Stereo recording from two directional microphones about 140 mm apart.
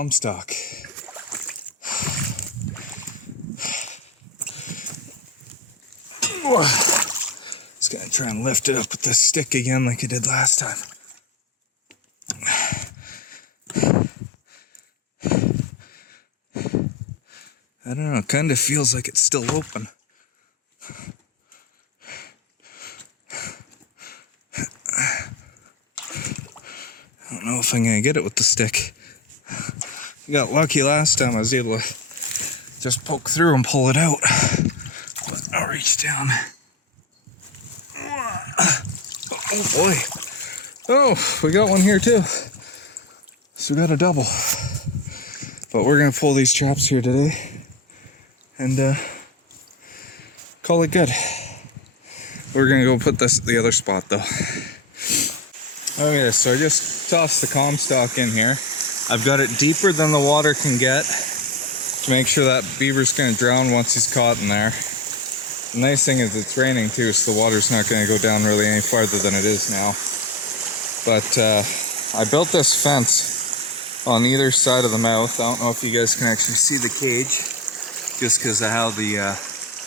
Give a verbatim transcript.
I'm stuck. Just gonna try and lift it up with the stick again like I did last time. I don't know, it kind of feels like it's still open. I don't know if I'm gonna get it with the stick. I got lucky last time, I was able to just poke through and pull it out. But I'll reach down. Oh boy. Oh, we got one here too. So we got a double. But we're gonna pull these traps here today and uh, call it good. We're gonna go put this at the other spot though. Okay, so I just tossed the Comstock in here. I've got it deeper than the water can get to make sure that beaver's gonna drown once he's caught in there. The nice thing is it's raining too, so the water's not gonna go down really any farther than it is now. But uh, I built this fence on either side of the mouth. I don't know if you guys can actually see the cage, just because of how the uh,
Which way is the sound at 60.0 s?
25° left (ahead or behind).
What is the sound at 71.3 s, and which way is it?
Speech, 90° left.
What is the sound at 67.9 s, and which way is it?
Speech, 90° left.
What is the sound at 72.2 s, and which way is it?
Speech, 35° left (ahead or behind).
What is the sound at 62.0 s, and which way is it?
Speech, 75° left (ahead or behind).